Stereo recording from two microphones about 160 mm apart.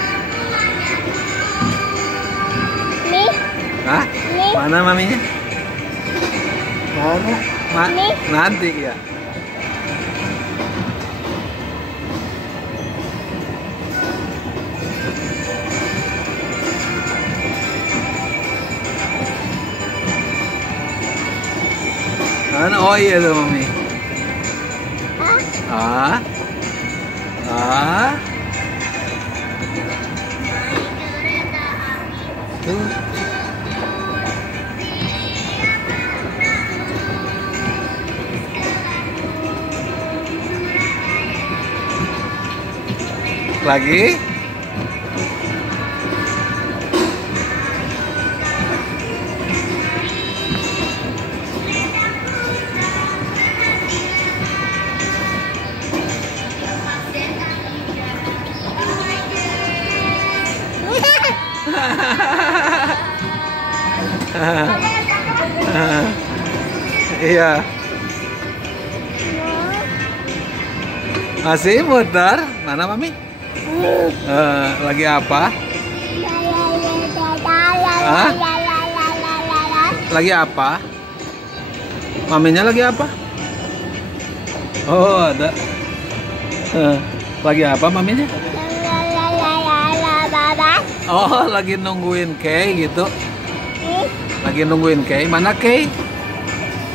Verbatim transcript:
Hah? Mana maminya? Mana? Ma nanti ya. Mana? Oh iya tuh mami. Ah? Ah? Tuh. Lagi? Iya. Masih muter? Mana mami? Uh, lagi apa? Hah? Lagi apa? Maminya lagi apa? Oh ada. Uh, lagi apa maminya? Oh lagi nungguin Kay gitu. Lagi nungguin Kay. Mana Kay?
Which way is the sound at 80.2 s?
Centre (ahead or behind).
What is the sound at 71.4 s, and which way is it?
Speech, centre (ahead or behind).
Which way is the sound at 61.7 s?
Centre (ahead or behind).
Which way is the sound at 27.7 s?
5° left (ahead or behind).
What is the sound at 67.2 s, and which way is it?
Speech, centre (ahead or behind).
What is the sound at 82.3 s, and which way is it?
A man's voice, centre (ahead or behind).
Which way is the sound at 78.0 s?
Centre (ahead or behind).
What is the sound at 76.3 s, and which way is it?
Music, 50° left (ahead or behind).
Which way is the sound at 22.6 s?
Centre (ahead or behind).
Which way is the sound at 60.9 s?
25° left (ahead or behind).